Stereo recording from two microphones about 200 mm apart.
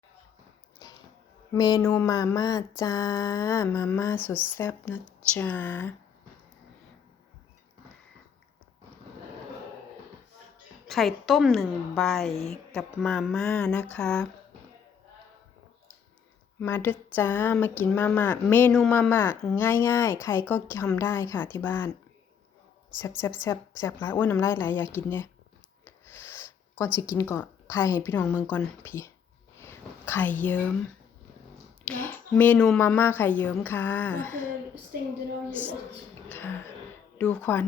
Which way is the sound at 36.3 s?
10° left (ahead or behind).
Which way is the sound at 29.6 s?
10° left (ahead or behind).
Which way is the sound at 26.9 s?
15° left (ahead or behind).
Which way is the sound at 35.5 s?
10° right (ahead or behind).